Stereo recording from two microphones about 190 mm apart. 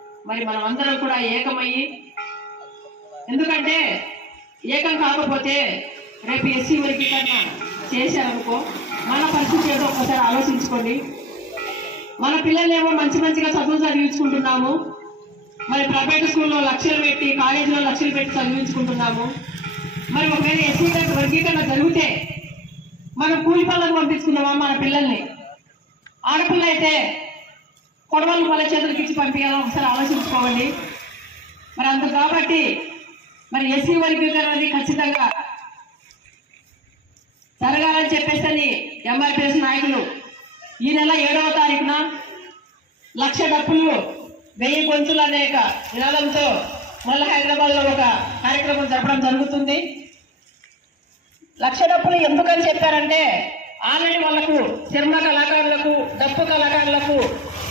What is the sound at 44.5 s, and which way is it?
A man's voice, 40° right (ahead or behind).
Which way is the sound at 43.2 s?
40° right (ahead or behind).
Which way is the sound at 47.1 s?
35° right (ahead or behind).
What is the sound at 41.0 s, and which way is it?
A man's voice, 50° right (ahead or behind).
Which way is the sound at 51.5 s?
25° right (ahead or behind).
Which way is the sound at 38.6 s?
50° right (ahead or behind).